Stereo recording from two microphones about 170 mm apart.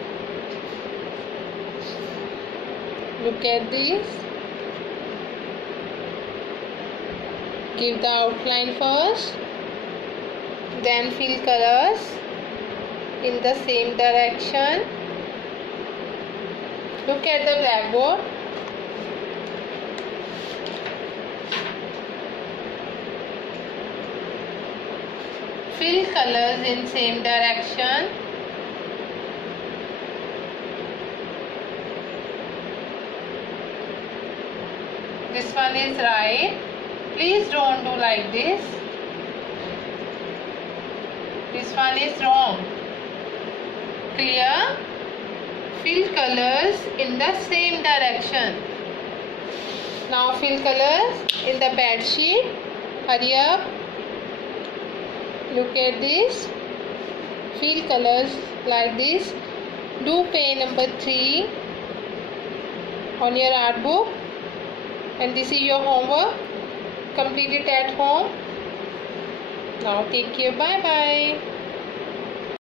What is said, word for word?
Look at this. Give the outline first, then fill colors in the same direction. Look at the blackboard. Fill colors in same direction. This one is right. Please don't do like this. This one is wrong. Clear? Fill colors in the same direction. Now fill colors in the bed sheet. Hurry up. Look at this. Fill colors like this. Do page number three on your art book. And this is your homework. Complete it at home. Now take care. Bye bye.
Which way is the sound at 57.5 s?
25° right (ahead or behind).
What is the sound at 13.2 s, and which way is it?
A woman's voice, 20° right (ahead or behind).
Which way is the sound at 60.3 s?
25° right (ahead or behind).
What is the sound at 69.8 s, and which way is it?
A woman's voice, 25° right (ahead or behind).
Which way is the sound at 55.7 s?
25° right (ahead or behind).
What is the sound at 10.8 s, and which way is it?
A woman's voice, 20° right (ahead or behind).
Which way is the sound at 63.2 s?
25° right (ahead or behind).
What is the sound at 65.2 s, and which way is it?
A woman's voice, 25° right (ahead or behind).